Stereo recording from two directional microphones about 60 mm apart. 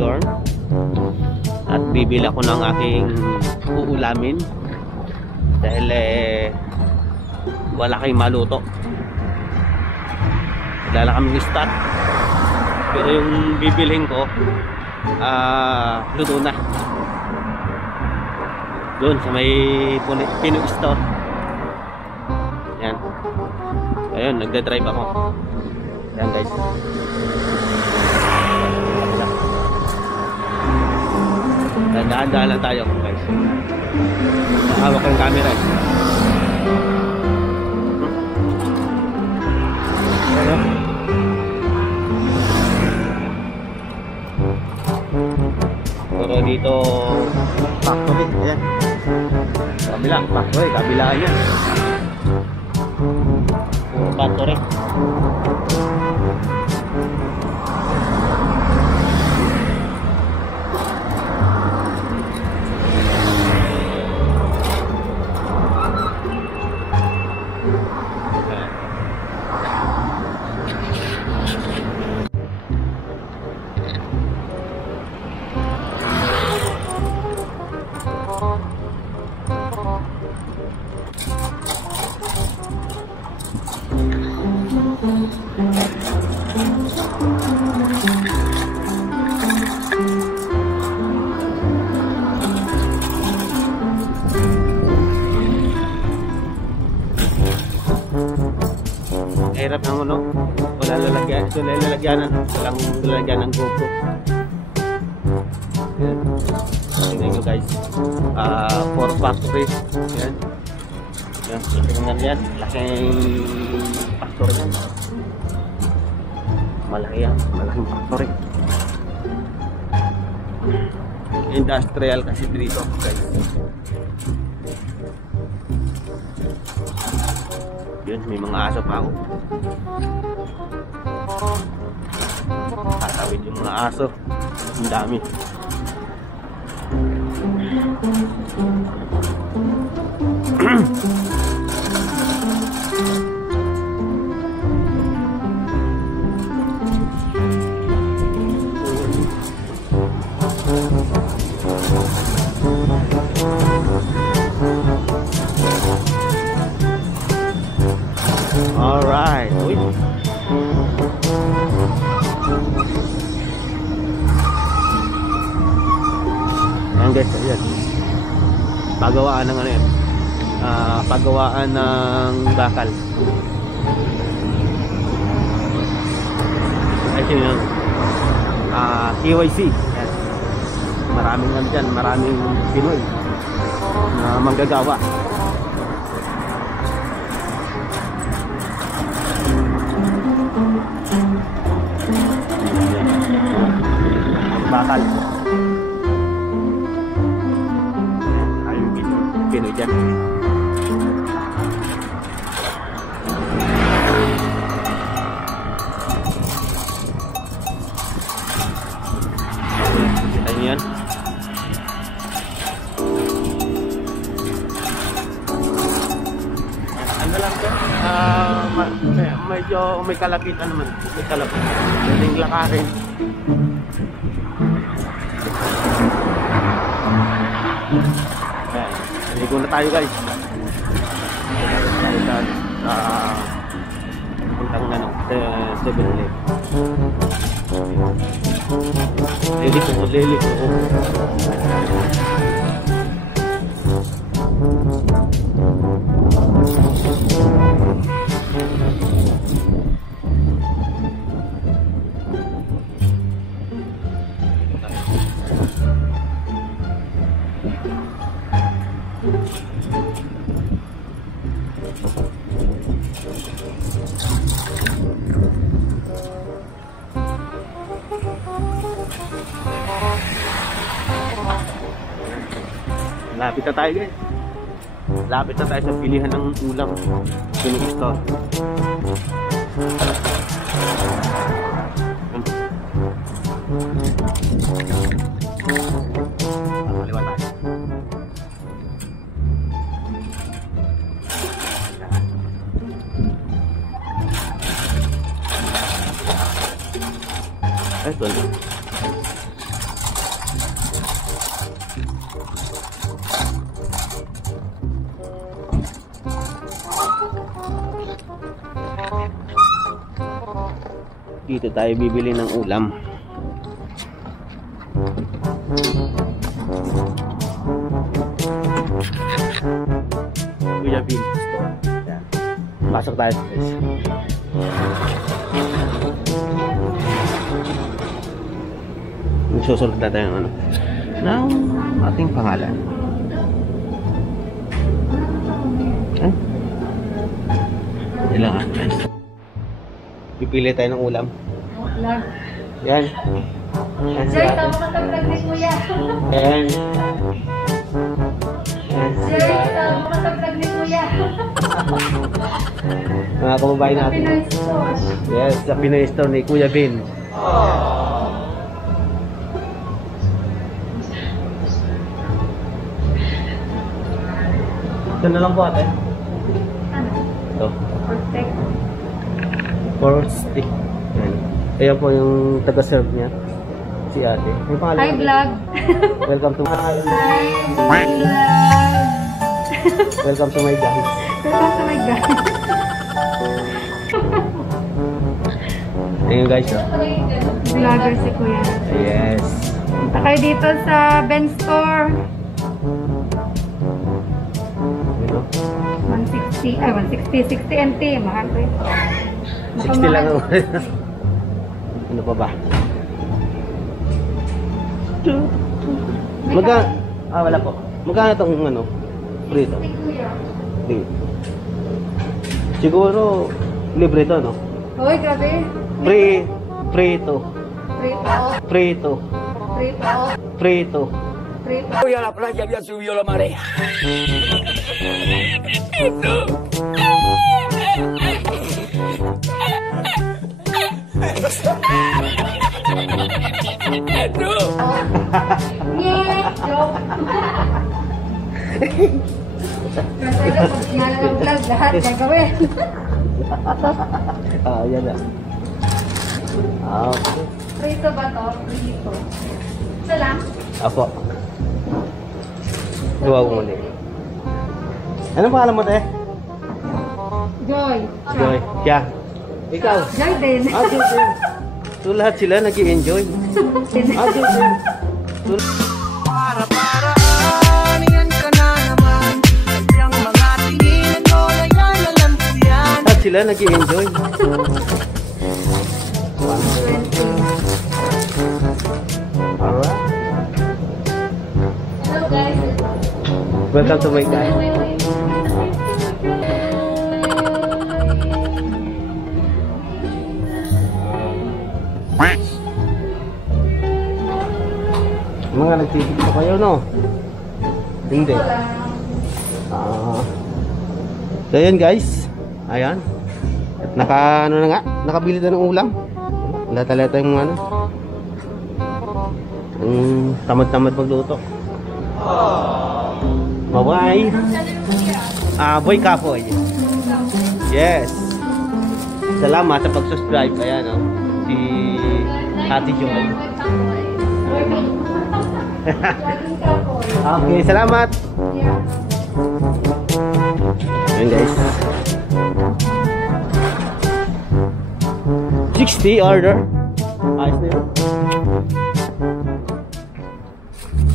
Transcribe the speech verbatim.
at bibili ako ng aking uulamin dahil eh wala kayong maluto. Wala lang kaming stock, pero yung bibilhin ko uh, luto na doon sa may Pinoy store. Yan, ayun, nagdadrive ako. Yan guys, dahan-dahan lang tayo guys. Hawak ang camera eh. Ano? Pero dito factory, ayan. Kabila, factory, kabilaan yan. Factory. Hirap ng ano, wala lalagyan, ito na lalagyanan, walang lalagyan ng GoPro. Yan, tingnan nyo guys, uh, for factory. Yan, yan, tingnan yan, laking factory yan. Malaki yan, malaking factory. Industrial kasi dito guys. Yun, may mga aso pa ako. Tatawid yung mga aso. Ang dami. Alright. Uy. Ayan guys, ayan. Pagawaan ng ano yan. Uh, pagawaan ng bakal. Ay, sino yun? Uh, K Y C. Ayan. Maraming ano dyan, maraming Pinoy na manggagawa. Bakal. Ayun, Pinoy dyan. Kita nyo yan. Ano lang ito? Uh, medyo may kalapitan naman. May kalapitan. Pwedeng lakarin. Naligo na tayo guys. Tayo sa uh, puntang ano, seven eleven. Liliko ko, liliko ko. Lapit na tayo guys. Lapit na tayo sa bilihan ng ulam. Yung store. Kaliwa tayo. Ito na. Dito tayo bibili ng ulam. Kuya Bill. Pasok tayo. Susunod na tayo ng ano ng ating pangalan. Eh? Ilang ah. Pipili tayo ng ulam. Yan. Yan sir, tama ka tag-vlog ni Kuya. Yan. Sir, tama ka tag-vlog ni Kuya. Mga kababayan natin. Yes, sa Pinoy Store ni Kuya Ben. Ito na lang po ate. Ano? Ito. Perfect. Pork stick. Ayan po yung taga-serve niya. Si ate. Hi vlog! Welcome to my Hi vlog! Welcome to my guys. Welcome to my guys. Ayun guys oh. Vlogger si Kuya. Yes. Punta kayo dito sa Ben Store. one sixty, ay one sixty, sixty N T, mahal ko yun. sixty lang ako. Ano pa ba? Magka, ah wala po. Magkano itong ano? Prito? Siguro, libre ito, no? Hoy, grabe. Free, prito. Prito. Prito. Prito. Prito. Voy a la playa, ya subió la marea. Lahat gagawin. Ah, yan na. Ah, okay. Prito ba to? Prito. Isa lang? Apo. Gawa ko muli. Anong pangalan mo, te? Joy. Joy. Yeah. Ikaw? Joy din. Ah, Joy din. So lahat sila nag-i-enjoy. Ah, Joy din. Para-paraan, yan ka na naman. Yung mga tingin mo, yan, alam ko yan. Lahat sila nag-i-enjoy. one twenty. Alright. Hello guys. Welcome to my guys. Mga nagtitip pa kayo, no? Hindi. Ah. So yun guys. Ayan. At naka ano na nga, nakabili na ng ulam. Wala talaga tayong ano. Um, tamad-tamad magluto. Bye-bye. Ah, boy kapoy. Yes. Salamat sa pag-subscribe. Ayan, oh. Si Ate Joy. Okay, salamat. Ayan guys. sixty order. Ayos na yun.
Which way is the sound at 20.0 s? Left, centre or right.
Right.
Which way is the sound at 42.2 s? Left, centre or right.
Right.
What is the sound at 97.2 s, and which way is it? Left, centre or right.
Vehicle, right.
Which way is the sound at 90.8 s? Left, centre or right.
Left.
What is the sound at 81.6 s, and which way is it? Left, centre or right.
Music, right.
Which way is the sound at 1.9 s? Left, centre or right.
Centre.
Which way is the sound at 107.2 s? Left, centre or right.
Centre.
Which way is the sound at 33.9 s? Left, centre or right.
Right.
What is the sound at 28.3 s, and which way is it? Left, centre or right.
Music, right.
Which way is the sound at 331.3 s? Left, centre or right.
Centre.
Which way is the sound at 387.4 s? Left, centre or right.
Centre.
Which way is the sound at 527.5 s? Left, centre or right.
Centre.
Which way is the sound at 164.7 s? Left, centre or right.
Right.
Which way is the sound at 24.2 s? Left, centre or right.
Centre.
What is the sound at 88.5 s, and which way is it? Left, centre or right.
Music, right.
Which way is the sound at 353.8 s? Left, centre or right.
Left.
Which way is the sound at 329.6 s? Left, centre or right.
Centre.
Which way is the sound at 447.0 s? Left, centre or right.
Right.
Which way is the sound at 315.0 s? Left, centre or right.
Right.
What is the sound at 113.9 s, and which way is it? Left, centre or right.
Music, right.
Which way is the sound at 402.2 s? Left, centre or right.
Centre.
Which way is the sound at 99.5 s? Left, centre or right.
Centre.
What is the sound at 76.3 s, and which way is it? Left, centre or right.
Music, centre.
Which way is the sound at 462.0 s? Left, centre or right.
Centre.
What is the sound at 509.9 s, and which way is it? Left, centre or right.
Speech, centre.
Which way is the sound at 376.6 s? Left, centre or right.
Centre.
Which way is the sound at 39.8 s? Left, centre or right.
Right.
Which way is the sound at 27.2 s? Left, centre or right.
Right.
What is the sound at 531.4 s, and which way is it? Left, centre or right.
Speech, centre.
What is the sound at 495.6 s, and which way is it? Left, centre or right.
Speech, left.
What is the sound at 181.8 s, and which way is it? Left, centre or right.
Speech, right.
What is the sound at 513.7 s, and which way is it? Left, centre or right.
A man's voice, centre.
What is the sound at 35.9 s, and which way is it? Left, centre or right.
Vehicle, right.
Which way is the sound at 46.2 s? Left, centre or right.
Centre.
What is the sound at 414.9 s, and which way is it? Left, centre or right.
A woman's voice, right.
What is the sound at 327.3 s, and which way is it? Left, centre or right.
Music, right.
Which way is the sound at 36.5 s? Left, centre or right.
Centre.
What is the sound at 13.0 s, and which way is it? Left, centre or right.
Speech, centre.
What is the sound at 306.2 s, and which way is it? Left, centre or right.
Music, right.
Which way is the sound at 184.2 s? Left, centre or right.
Right.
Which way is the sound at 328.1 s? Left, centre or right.
Centre.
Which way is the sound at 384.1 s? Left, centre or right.
Centre.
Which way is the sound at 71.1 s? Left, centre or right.
Right.